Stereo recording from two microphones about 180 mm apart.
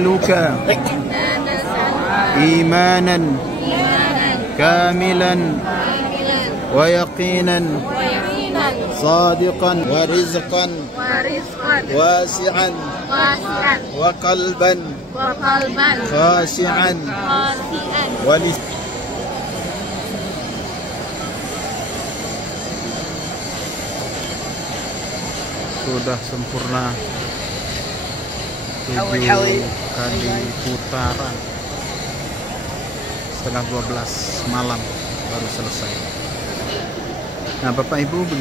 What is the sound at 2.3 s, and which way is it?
Mantra, 15° right (ahead or behind).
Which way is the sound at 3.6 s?
45° right (ahead or behind).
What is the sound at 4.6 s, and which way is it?
Mantra, 5° right (ahead or behind).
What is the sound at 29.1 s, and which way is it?
Speech, 10° left (ahead or behind).